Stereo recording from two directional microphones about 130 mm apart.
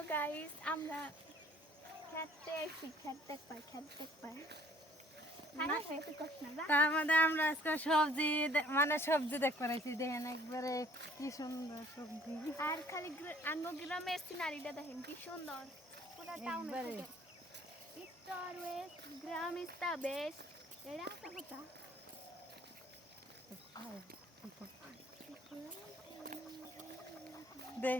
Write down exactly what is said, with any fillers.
Guys আমরা খেতে এসেছি, খেতে পাই খেতে পাই তার মধ্যে আমরা আজকে সবজি মানে সবজি দেখতে পাইছি। দেখেন একবারে কি সুন্দর সবজি, আর খালি আনবো গ্রামের সিনারিটা দেখেন কি সুন্দর। পুরো টাউনে east or West, gram is the best. এটা একটা কথা দে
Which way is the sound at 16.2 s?
5° right (ahead or behind).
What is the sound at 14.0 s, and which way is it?
Speech, 5° left (ahead or behind).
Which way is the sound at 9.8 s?
20° left (ahead or behind).